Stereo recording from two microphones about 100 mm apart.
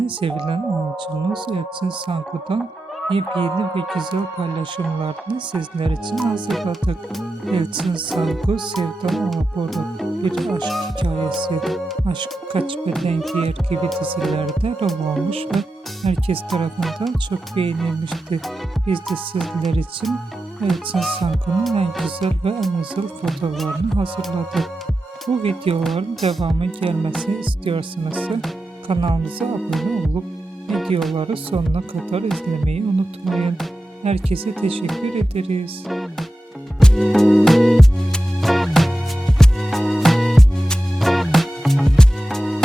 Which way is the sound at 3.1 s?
60° right (ahead or behind).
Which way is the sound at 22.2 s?
75° right (ahead or behind).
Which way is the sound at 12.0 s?
60° right (ahead or behind).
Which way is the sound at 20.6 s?
Centre (ahead or behind).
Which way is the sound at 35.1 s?
90° right.